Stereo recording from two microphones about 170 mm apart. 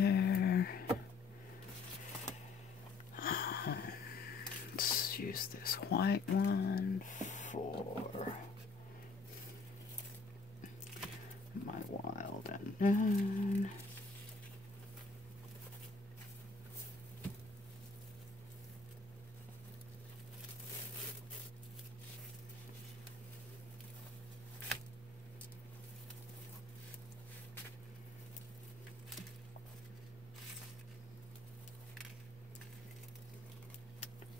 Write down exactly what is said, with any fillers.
Um, let's use this white one for my Wild Unknown.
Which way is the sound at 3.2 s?
55° left (ahead or behind).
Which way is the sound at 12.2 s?
50° left (ahead or behind).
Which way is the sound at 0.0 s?
70° left (ahead or behind).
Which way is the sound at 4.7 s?
60° left (ahead or behind).